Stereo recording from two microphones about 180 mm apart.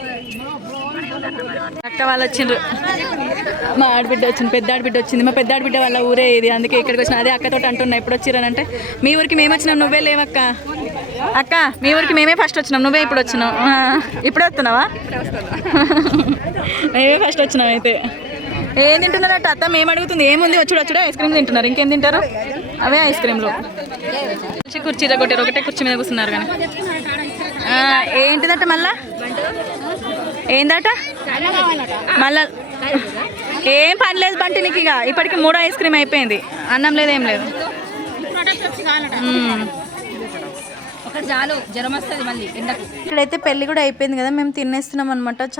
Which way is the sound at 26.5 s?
80° right.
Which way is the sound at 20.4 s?
55° right (ahead or behind).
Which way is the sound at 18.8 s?
20° right (ahead or behind).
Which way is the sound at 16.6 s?
40° right (ahead or behind).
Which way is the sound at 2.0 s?
15° right (ahead or behind).